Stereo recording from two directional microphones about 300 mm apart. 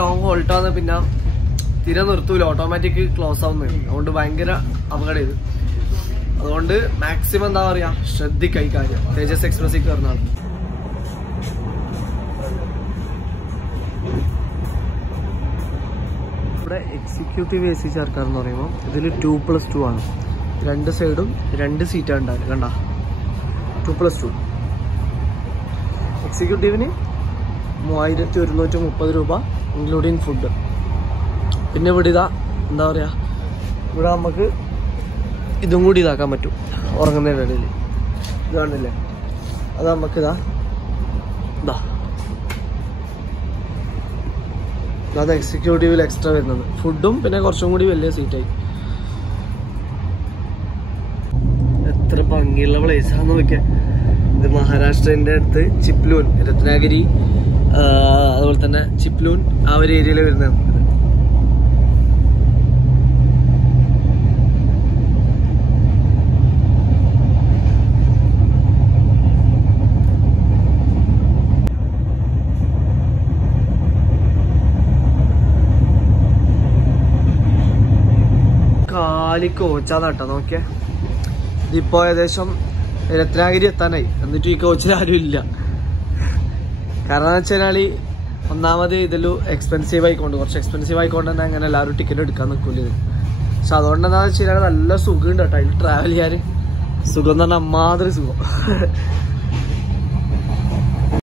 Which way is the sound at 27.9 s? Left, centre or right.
Centre.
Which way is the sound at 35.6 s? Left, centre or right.
Centre.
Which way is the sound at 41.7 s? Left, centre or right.
Centre.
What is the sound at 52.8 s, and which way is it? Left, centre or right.
Speech, centre.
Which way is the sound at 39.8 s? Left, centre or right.
Centre.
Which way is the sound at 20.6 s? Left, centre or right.
Centre.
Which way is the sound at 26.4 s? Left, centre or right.
Centre.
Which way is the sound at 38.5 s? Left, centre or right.
Centre.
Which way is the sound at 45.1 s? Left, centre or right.
Centre.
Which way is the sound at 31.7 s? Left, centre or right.
Centre.